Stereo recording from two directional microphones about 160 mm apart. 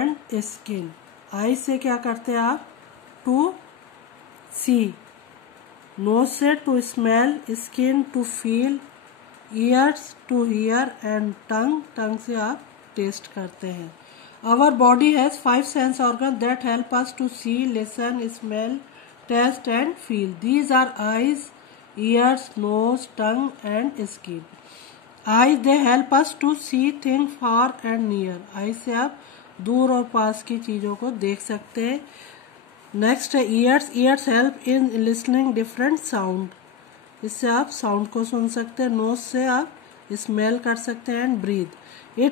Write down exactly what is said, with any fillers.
And skin. आई से क्या करते हैं आप? To C. नोज से to smell, skin to feel, years to here and tongue, टंग से आप टेस्ट करते हैं। Our body has five sense organ that help us to C, listen, smell, test and feel. These are eyes, years, knows, tongue and skin. Eyes they help us to C thing far and near. आई से आप दूर और पास की चीजों को देख सकते हैं। नेक्स्ट है years. Years help in listening different sound, इससे आप साउंड को सुन सकते हैं। नोज से आप स्मेल कर सकते हैं एंड ब्रीथ।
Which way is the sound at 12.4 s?
55° left (ahead or behind).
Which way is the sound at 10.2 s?
55° left (ahead or behind).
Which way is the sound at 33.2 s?
50° left (ahead or behind).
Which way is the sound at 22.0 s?
70° left (ahead or behind).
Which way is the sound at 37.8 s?
55° left (ahead or behind).